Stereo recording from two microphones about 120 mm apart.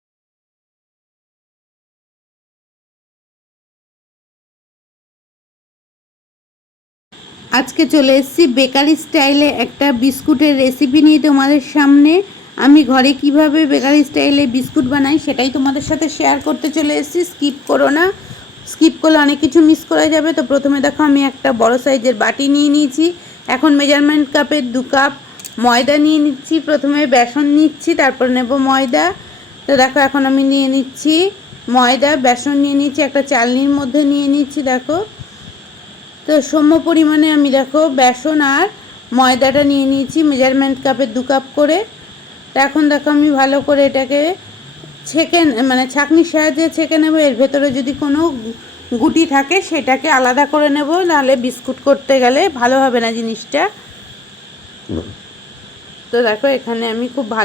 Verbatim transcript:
আজকে চলে এসেছি বেকারি স্টাইলে একটা বিস্কুটের রেসিপি নিয়ে তোমাদের সামনে। আমি ঘরে কিভাবে বেকারি স্টাইলে বিস্কুট বানাই সেটাই তোমাদের সাথে শেয়ার করতে চলে এসেছি। স্কিপ করো না, স্কিপ করলে অনেক কিছু মিস করা যাবে। তো প্রথমে দেখো আমি একটা বড় সাইজের বাটি নিয়ে নিয়েছি। এখন মেজারমেন্ট কাপের দু কাপ ময়দা নিয়ে নিচ্ছি। প্রথমে বেসন নিচ্ছি, তারপর নেব ময়দা। তো দেখো এখন আমি নিয়ে নিচ্ছি ময়দা, বেসন নিয়ে নিচ্ছি, একটা চালনির মধ্যে নিয়ে নিচ্ছি। দেখো তো সম পরিমাণে আমি দেখো বেসন আর ময়দাটা নিয়ে নিয়েছি মেজারমেন্ট কাপের দু কাপ করে। তো এখন দেখো আমি ভালো করে এটাকে ছেঁকে মানে ছাঁকনির সাহায্যে ছেঁকে নেব। এর ভেতরে যদি কোনো গুটি থাকে সেটাকে আলাদা করে নেব, নাহলে বিস্কুট করতে গেলে ভালো হবে না জিনিসটা। তো দেখো এখানে আমি খুব ভালো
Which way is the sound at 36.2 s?
35° left (ahead or behind).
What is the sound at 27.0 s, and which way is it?
A woman's voice, 35° left (ahead or behind).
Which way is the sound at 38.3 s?
35° left (ahead or behind).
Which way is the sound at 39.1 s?
35° left (ahead or behind).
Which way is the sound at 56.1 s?
25° left (ahead or behind).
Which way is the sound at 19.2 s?
30° left (ahead or behind).